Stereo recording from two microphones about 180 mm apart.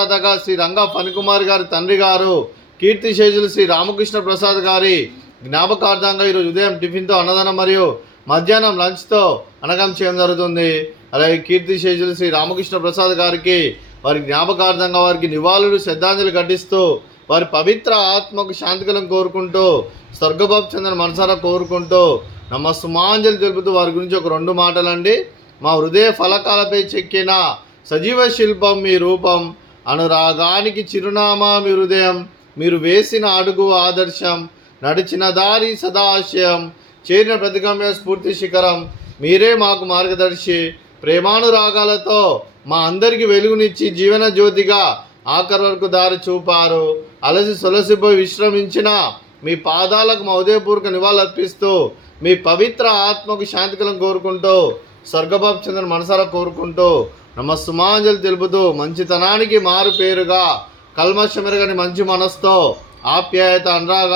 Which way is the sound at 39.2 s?
55° left (ahead or behind).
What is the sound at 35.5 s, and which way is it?
A man's voice, 55° left (ahead or behind).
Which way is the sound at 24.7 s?
55° left (ahead or behind).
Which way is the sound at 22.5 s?
60° left (ahead or behind).